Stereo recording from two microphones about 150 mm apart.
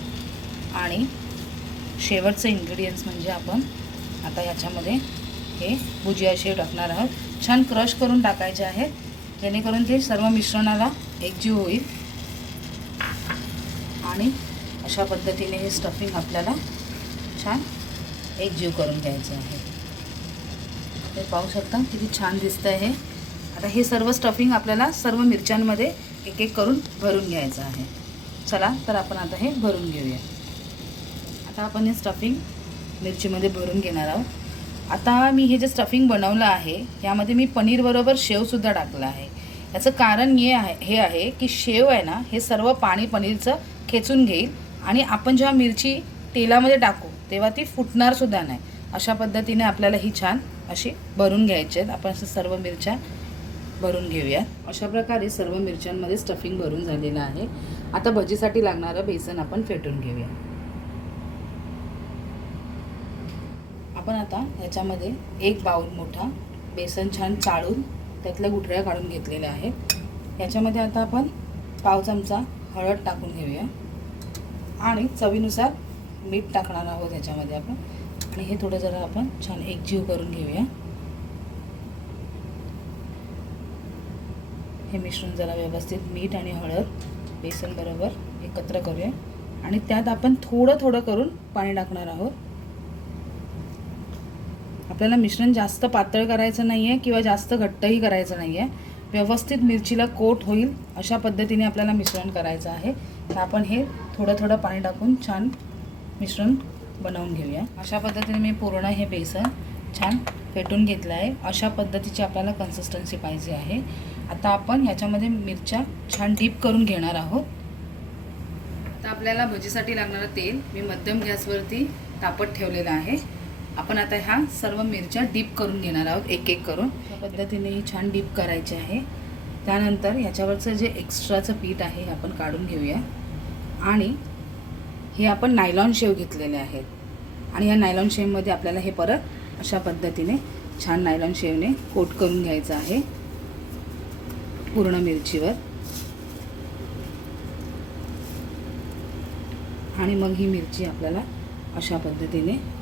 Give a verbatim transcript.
आणि शेवटचं इन्ग्रेडियंट्स म्हणजे आपण आता ह्याच्यामध्ये हे भुजिया शेव टाकणार आहोत. छान क्रश करून टाकायचे आहेत जेणेकरून ते सर्व मिश्रणाला एकजीव होईल. आणि अशा पद्धतीने हे स्टफिंग आपल्याला छान एकजीव करून घ्यायचं आहे. ते पाहू शकता किती छान दिसतं आहे. आता हे सर्व स्टफिंग आपल्याला सर्व मिरच्यांमध्ये एक एक करून भरून घ्यायचं आहे. चला तर आपण आता हे भरून घेऊया. आता आपण हे स्टफिंग मिरचीमध्ये भरून घेणार आहोत. आता मी हे जे स्टफिंग बनवलं आहे यामध्ये मी पनीरबरोबर शेवसुद्धा टाकलं आहे. याचं कारण हे आहे हे आहे की शेव आहे ना हे सर्व पाणी पनीरचं खेचून घेईल आणि आपण जेव्हा मिरची तेलामध्ये टाकू तेव्हा ती फुटणारसुद्धा नाही. अशा पद्धतीने आपल्याला ही छान अशी भरून घ्यायची आहेत. आपण असं सर्व मिरच्या भरून घेऊया. अशा प्रकारे सर्व मिरच्यांमध्ये स्टफिंग भरून झालेलं आहे. आता भजीसाठी लागणारं बेसन आपण फेटून घेऊया. आपण आता याच्यामध्ये एक बाउल मोठा बेसन छान चाळून त्यातल्या गुठळ्या काढून घेतलेल्या आहेत. याच्यामध्ये आता आपण पाव चमचा हळद टाकून घेऊया आणि चवीनुसार मीठ टाकणार आहोत याच्यामध्ये आपण. आणि हे थोडं जरा आपण छान एकजीव करून घेऊया. हे मिश्रण जरा व्यवस्थित मीठ आणि हळद बेसन बरोबर एकत्र करूया आणि त्यात आपण थोडं थोडं करून पाणी टाकणार आहोत. आपल्याला मिश्रण जास्त पातळ करायचं नाही आहे किंवा जास्त घट्टही करायचं नाही आहे. व्यवस्थित मिरचीला कोट होईल अशा पद्धतीने आपल्याला मिश्रण करायचं आहे. तर आपण हे थोडं थोडं पाणी टाकून छान मिश्रण बनवून घेऊया. अशा पद्धतीने मी पूर्ण हे बेसन छान फेटून घेतलं आहे. अशा पद्धतीची आपल्याला कन्सिस्टन्सी पाहिजे आहे. आता आपण ह्याच्यामध्ये मिरच्या छान डीप करून घेणार आहोत. आता आपल्याला भजीसाठी लागणारं तेल मी मध्यम गॅसवरती तापत ठेवलेलं आहे. आपण आता ह्या सर्व मिरच्या डीप करून घेणार आहोत एक एक करून. अशा पद्धतीने ही छान डीप करायची आहे. त्यानंतर ह्याच्यावरचं जे एक्स्ट्राचं पीठ आहे हे आपण काढून घेऊया. आणि हे आपण नायलॉन शेव घेतलेले आहेत आणि या नायलॉन शेवमध्ये आपल्याला हे परत अशा पद्धतीने छान नायलॉन शेवने कोट करून घ्यायचं आहे पूर्ण मिरचीवर. आणि मग ही मिरची आपल्याला अशा पद्धतीने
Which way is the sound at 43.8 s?
40° right (ahead or behind).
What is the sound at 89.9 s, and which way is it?
Speech, 45° left (ahead or behind).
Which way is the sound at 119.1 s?
90° left.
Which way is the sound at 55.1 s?
55° left (ahead or behind).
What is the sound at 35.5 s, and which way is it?
A woman's voice, 45° right (ahead or behind).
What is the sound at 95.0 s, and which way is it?
A woman's voice, 50° left (ahead or behind).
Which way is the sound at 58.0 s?
25° left (ahead or behind).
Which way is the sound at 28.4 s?
40° right (ahead or behind).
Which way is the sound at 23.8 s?
45° right (ahead or behind).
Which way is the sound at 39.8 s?
50° right (ahead or behind).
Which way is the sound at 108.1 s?
50° left (ahead or behind).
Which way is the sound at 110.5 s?
55° left (ahead or behind).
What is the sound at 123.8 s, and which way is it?
A woman's voice, 90° left.